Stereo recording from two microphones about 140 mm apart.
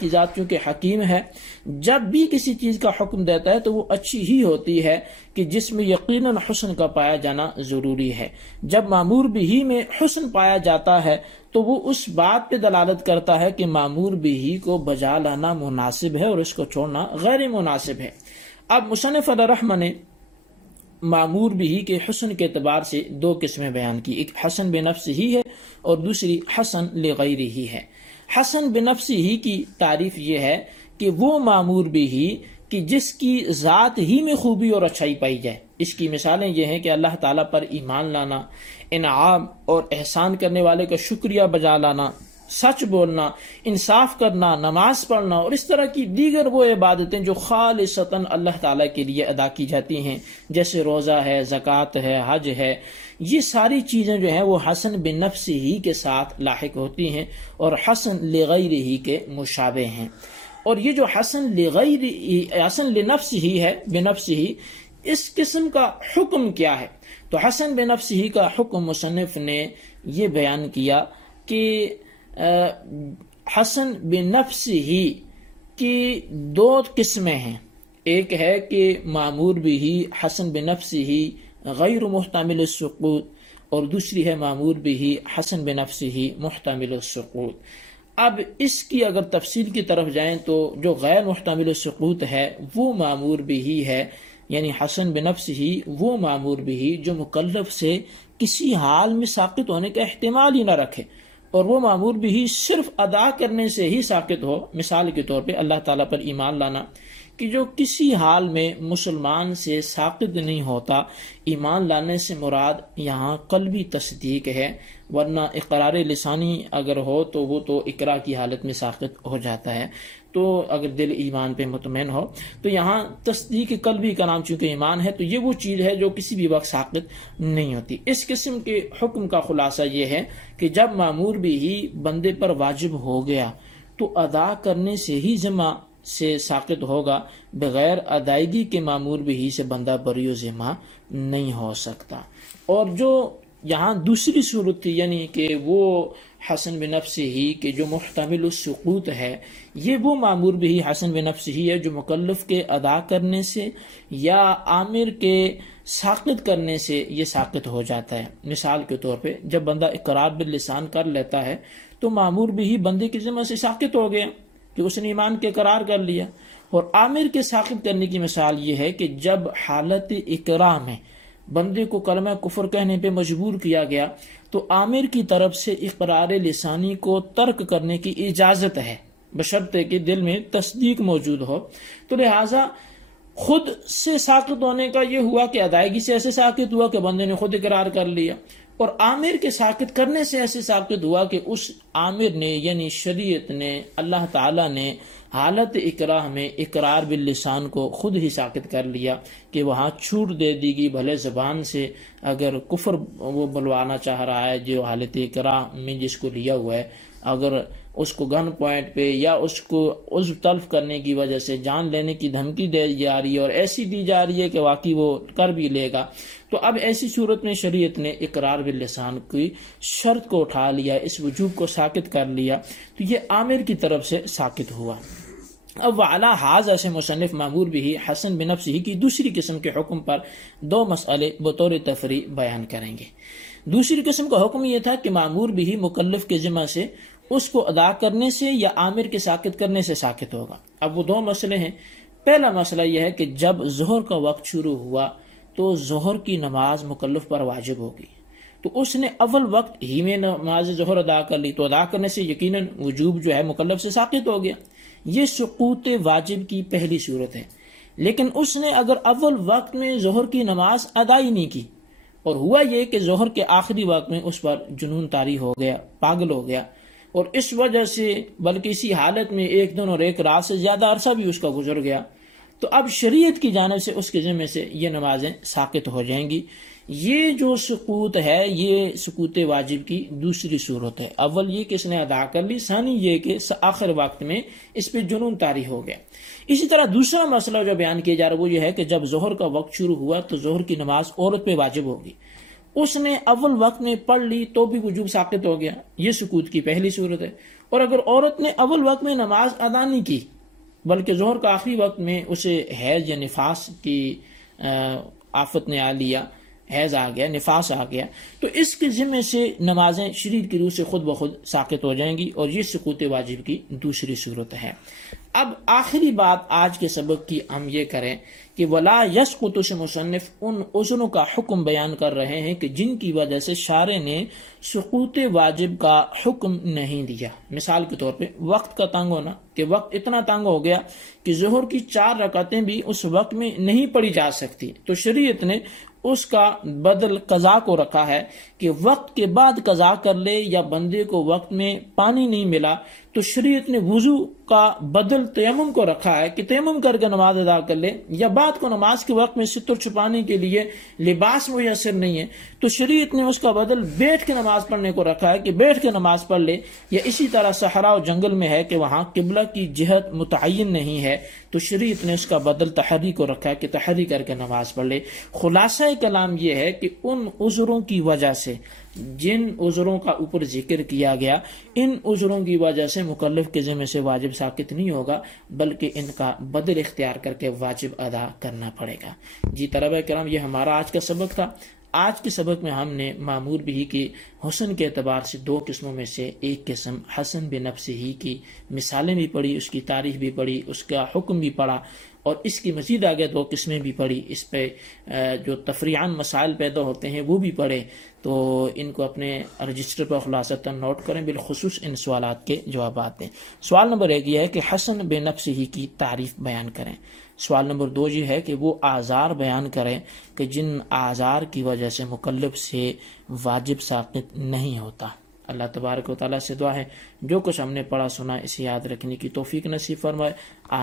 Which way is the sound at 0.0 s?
50° right (ahead or behind).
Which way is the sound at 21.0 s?
50° right (ahead or behind).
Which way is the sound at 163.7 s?
60° right (ahead or behind).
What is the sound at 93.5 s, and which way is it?
Speech, 60° right (ahead or behind).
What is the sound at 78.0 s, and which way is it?
Speech, 55° right (ahead or behind).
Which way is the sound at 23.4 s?
55° right (ahead or behind).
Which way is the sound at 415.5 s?
60° right (ahead or behind).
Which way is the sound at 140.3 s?
55° right (ahead or behind).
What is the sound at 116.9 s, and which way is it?
Speech, 55° right (ahead or behind).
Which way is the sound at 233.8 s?
50° right (ahead or behind).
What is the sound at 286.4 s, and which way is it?
Speech, 50° right (ahead or behind).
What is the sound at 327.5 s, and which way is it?
Speech, 60° right (ahead or behind).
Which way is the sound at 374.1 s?
55° right (ahead or behind).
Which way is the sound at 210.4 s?
55° right (ahead or behind).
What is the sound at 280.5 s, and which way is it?
Speech, 45° right (ahead or behind).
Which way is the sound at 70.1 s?
50° right (ahead or behind).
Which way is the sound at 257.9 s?
60° right (ahead or behind).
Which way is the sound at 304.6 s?
55° right (ahead or behind).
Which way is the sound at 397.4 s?
55° right (ahead or behind).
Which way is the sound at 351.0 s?
60° right (ahead or behind).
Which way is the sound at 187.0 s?
55° right (ahead or behind).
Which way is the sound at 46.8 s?
50° right (ahead or behind).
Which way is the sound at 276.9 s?
60° right (ahead or behind).